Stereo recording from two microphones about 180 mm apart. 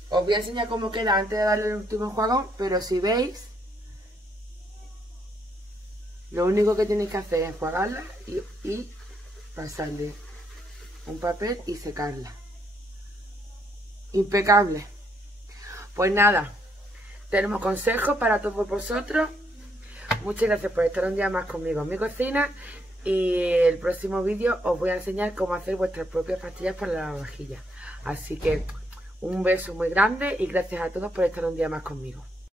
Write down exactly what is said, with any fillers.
Os voy a enseñar cómo queda antes de darle el último enjuagón, pero si veis, lo único que tenéis que hacer es enjuagarla y, y pasarle un papel y secarla. Impecable. Pues nada, tenemos consejos para todos vosotros. Muchas gracias por estar un día más conmigo en mi cocina. Y el próximo vídeo os voy a enseñar cómo hacer vuestras propias pastillas para la lavavajillas. Así que un beso muy grande y gracias a todos por estar un día más conmigo.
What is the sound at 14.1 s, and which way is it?
Speech, 20° right (ahead or behind).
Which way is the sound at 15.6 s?
15° right (ahead or behind).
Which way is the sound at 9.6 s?
20° right (ahead or behind).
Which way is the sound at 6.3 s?
15° right (ahead or behind).